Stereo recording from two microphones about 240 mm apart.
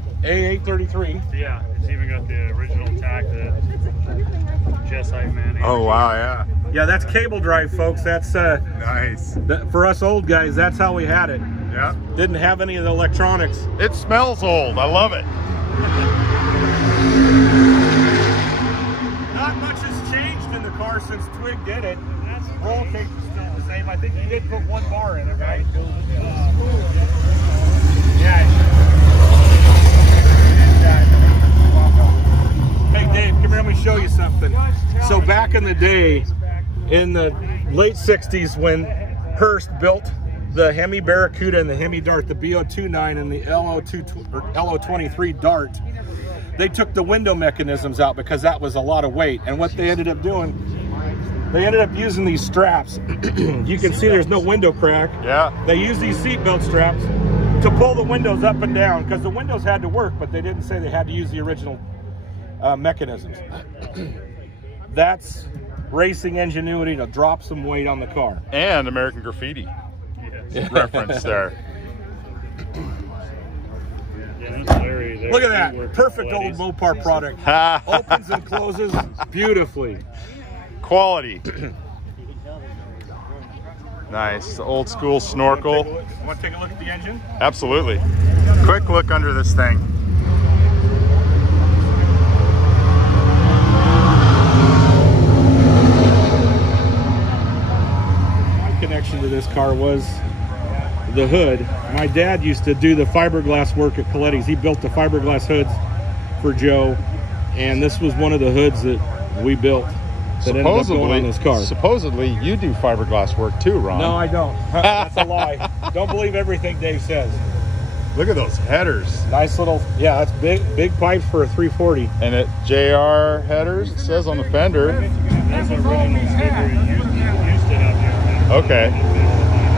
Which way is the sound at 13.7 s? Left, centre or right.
Centre.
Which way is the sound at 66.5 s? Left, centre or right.
Right.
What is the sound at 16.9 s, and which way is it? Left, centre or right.
Vehicle, left.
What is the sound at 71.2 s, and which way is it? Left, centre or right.
Speech, centre.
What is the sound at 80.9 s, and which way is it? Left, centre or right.
Speech, centre.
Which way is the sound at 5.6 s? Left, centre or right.
Centre.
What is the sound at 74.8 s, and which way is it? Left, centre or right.
Vehicle, right.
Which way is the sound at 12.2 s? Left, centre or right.
Right.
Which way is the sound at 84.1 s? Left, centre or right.
Centre.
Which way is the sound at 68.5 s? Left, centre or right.
Centre.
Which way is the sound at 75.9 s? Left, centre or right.
Right.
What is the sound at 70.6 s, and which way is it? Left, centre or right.
Speech, right.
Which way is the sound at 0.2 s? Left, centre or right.
Centre.